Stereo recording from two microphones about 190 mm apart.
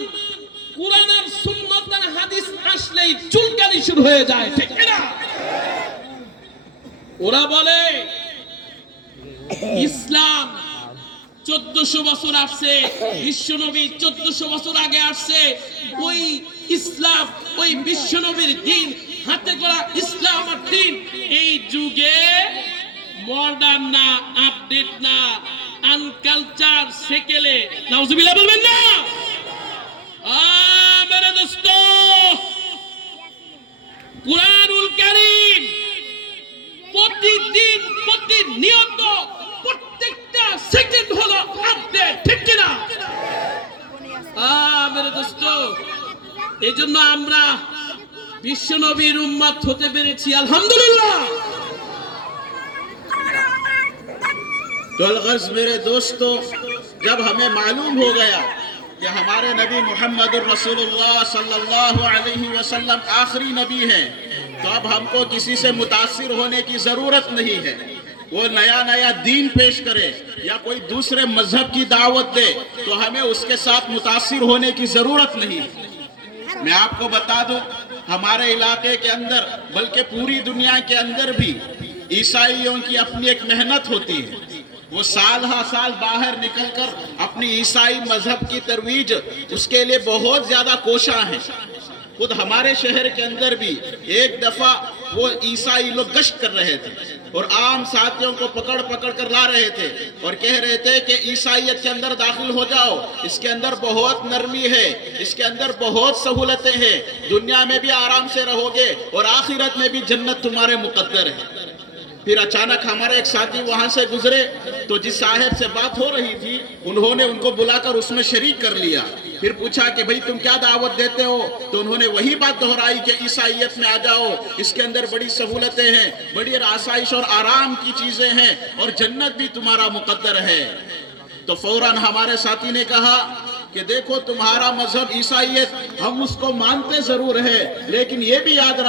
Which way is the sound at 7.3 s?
60° left (ahead or behind).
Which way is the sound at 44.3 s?
50° left (ahead or behind).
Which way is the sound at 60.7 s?
50° left (ahead or behind).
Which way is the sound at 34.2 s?
90° left.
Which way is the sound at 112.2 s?
40° left (ahead or behind).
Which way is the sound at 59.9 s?
90° left.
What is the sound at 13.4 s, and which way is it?
A man's voice, 50° left (ahead or behind).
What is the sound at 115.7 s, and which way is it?
A man's voice, 40° left (ahead or behind).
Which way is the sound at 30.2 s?
90° left.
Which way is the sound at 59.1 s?
65° left (ahead or behind).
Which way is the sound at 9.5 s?
35° left (ahead or behind).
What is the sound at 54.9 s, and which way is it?
A man's voice, 50° left (ahead or behind).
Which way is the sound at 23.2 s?
85° left.